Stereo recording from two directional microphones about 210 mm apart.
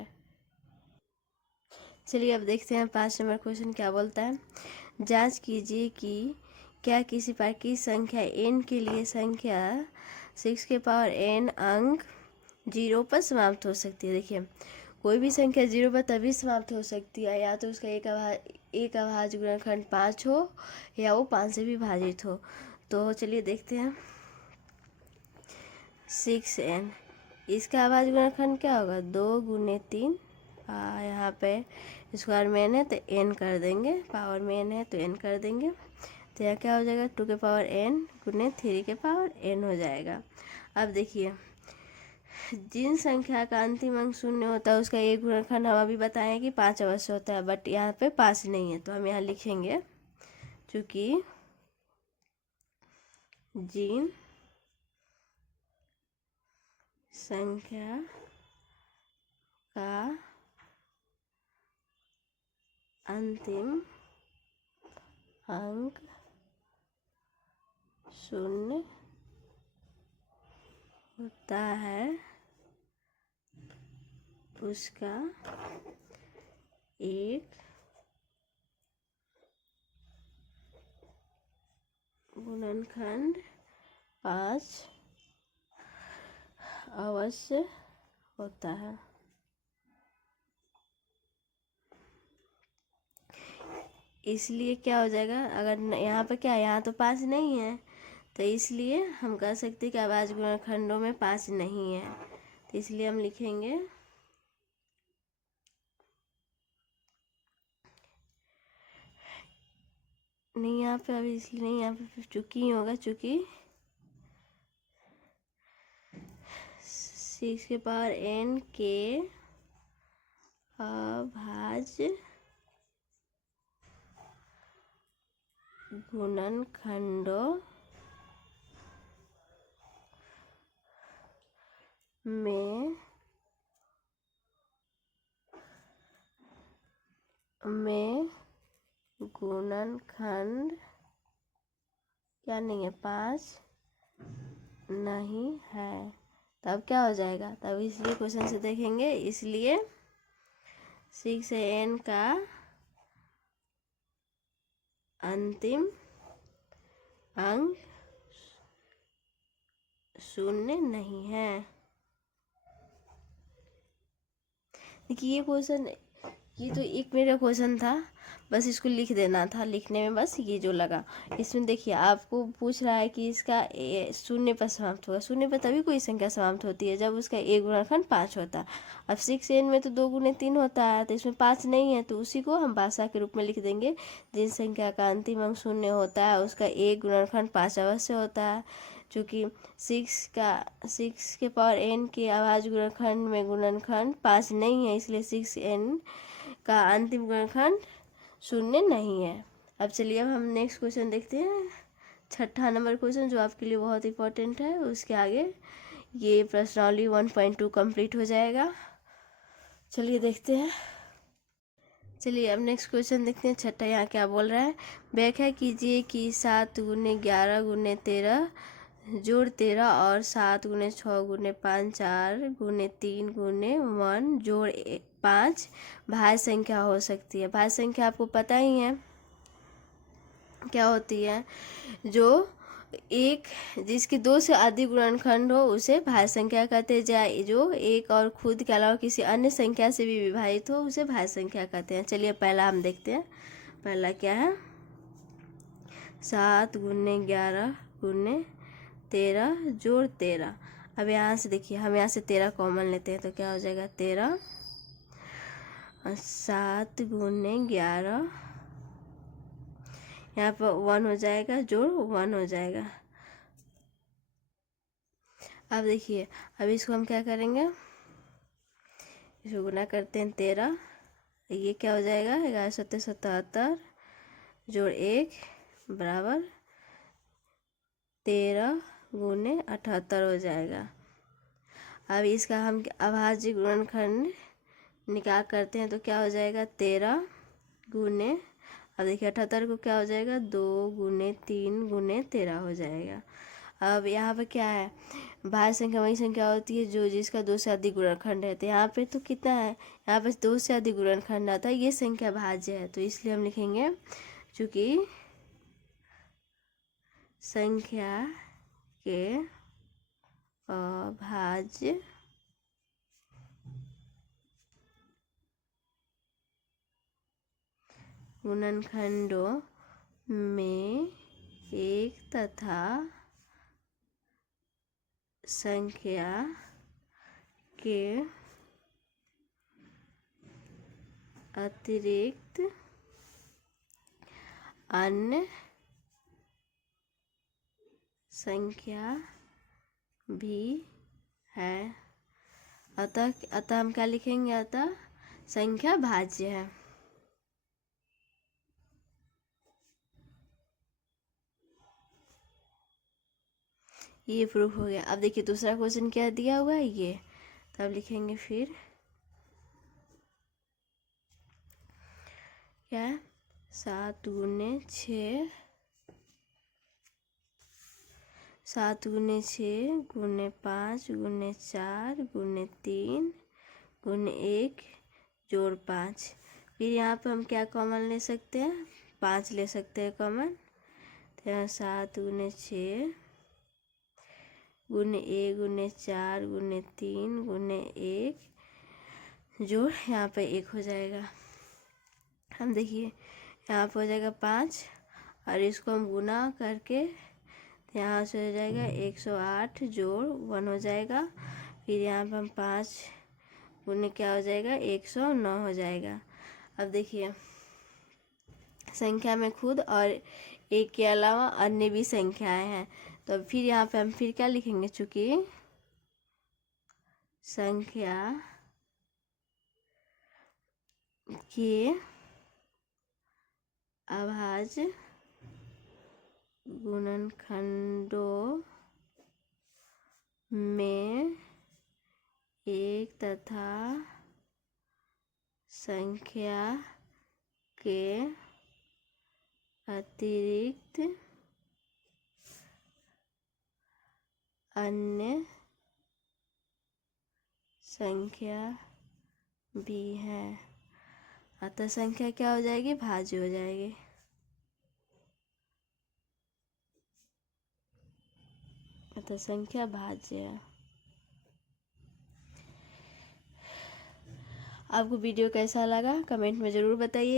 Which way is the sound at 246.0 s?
40° left (ahead or behind).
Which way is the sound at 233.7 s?
45° left (ahead or behind).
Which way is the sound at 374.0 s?
40° left (ahead or behind).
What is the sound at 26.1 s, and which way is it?
A woman's voice, 40° left (ahead or behind).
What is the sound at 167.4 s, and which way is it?
A woman's voice, 45° left (ahead or behind).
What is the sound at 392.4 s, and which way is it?
A woman's voice, 45° left (ahead or behind).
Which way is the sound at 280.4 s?
50° left (ahead or behind).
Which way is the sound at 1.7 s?
25° left (ahead or behind).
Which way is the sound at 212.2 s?
35° left (ahead or behind).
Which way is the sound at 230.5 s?
45° left (ahead or behind).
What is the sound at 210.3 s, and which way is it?
Speech, 25° left (ahead or behind).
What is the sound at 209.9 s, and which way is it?
Speech, 25° left (ahead or behind).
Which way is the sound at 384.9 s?
40° left (ahead or behind).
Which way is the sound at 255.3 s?
40° left (ahead or behind).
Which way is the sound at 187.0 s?
30° left (ahead or behind).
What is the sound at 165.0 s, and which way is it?
A woman's voice, 30° left (ahead or behind).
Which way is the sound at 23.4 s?
40° left (ahead or behind).